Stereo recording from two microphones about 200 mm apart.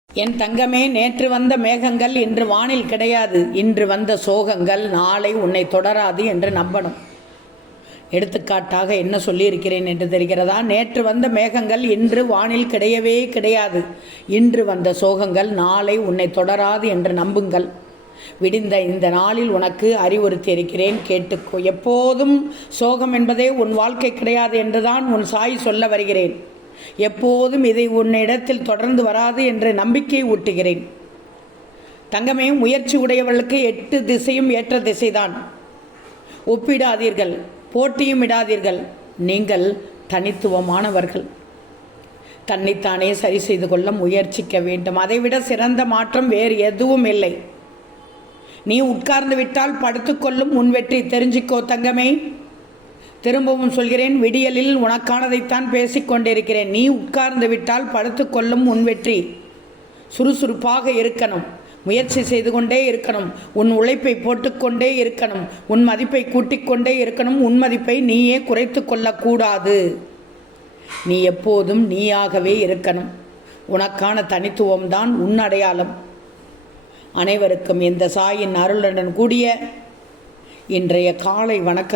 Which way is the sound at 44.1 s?
65° left (ahead or behind).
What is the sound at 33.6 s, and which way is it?
A man's voice, 25° left (ahead or behind).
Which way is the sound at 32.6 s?
65° left (ahead or behind).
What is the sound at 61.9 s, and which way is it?
Speech, 65° left (ahead or behind).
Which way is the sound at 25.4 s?
65° left (ahead or behind).